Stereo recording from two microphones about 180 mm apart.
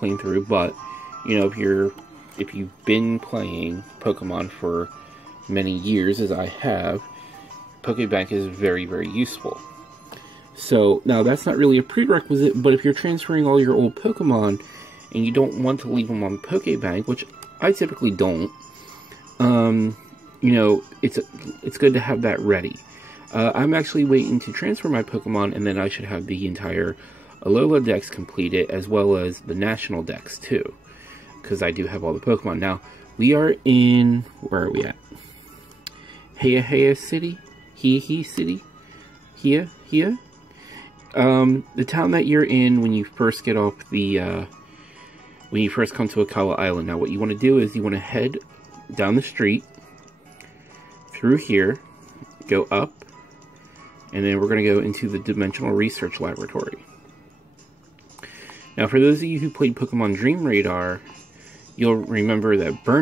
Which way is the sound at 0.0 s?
10° right (ahead or behind).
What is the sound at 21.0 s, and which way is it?
Speech, 15° right (ahead or behind).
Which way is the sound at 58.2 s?
10° right (ahead or behind).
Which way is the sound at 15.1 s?
5° right (ahead or behind).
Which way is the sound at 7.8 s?
5° right (ahead or behind).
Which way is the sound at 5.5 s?
15° right (ahead or behind).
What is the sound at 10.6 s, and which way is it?
Speech, 30° right (ahead or behind).